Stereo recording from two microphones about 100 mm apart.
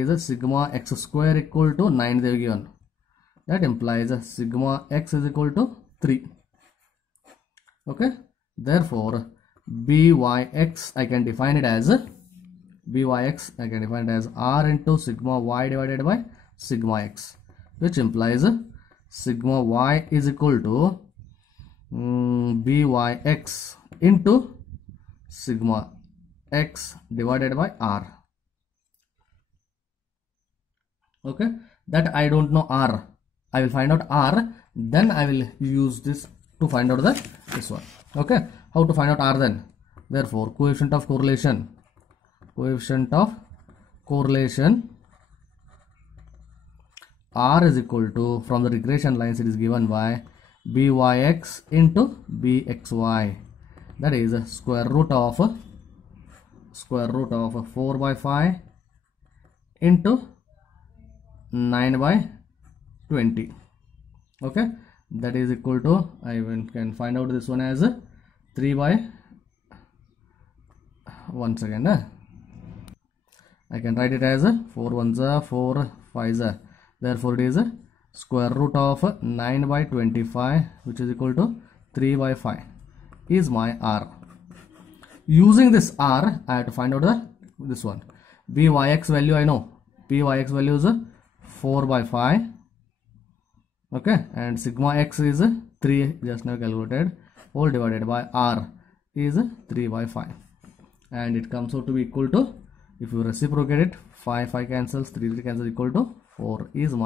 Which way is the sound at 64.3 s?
25° left (ahead or behind).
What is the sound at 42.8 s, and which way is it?
Speech, 40° left (ahead or behind).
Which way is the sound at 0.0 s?
35° left (ahead or behind).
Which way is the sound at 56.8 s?
25° left (ahead or behind).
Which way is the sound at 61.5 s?
20° left (ahead or behind).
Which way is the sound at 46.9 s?
35° left (ahead or behind).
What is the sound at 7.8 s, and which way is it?
Speech, 40° left (ahead or behind).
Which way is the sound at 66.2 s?
5° left (ahead or behind).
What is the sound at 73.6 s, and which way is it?
Speech, 30° left (ahead or behind).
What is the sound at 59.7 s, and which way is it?
Speech, 20° left (ahead or behind).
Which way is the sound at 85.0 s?
25° left (ahead or behind).